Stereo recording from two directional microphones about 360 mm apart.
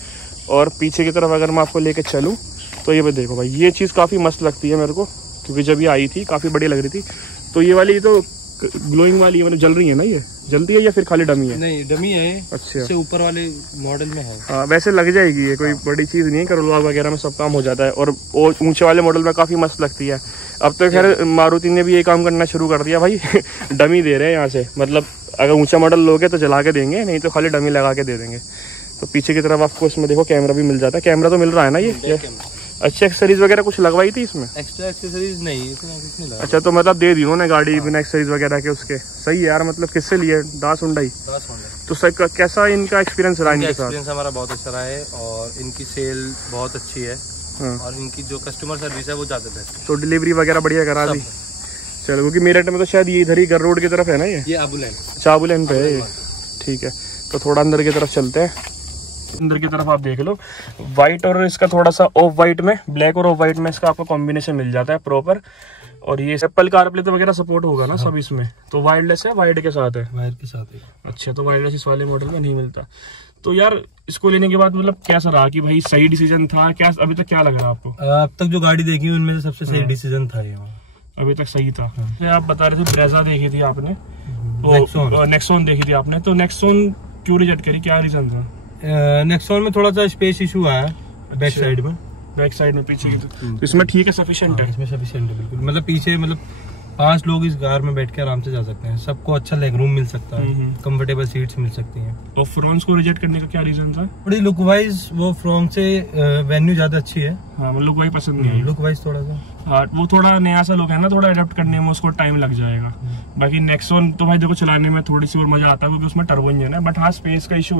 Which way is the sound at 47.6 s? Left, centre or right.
Centre.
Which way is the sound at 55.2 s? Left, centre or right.
Centre.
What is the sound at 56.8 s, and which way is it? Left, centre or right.
Speech, centre.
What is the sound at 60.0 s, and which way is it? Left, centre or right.
Speech, centre.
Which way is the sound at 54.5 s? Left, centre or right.
Left.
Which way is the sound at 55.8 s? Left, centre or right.
Left.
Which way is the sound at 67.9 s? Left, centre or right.
Centre.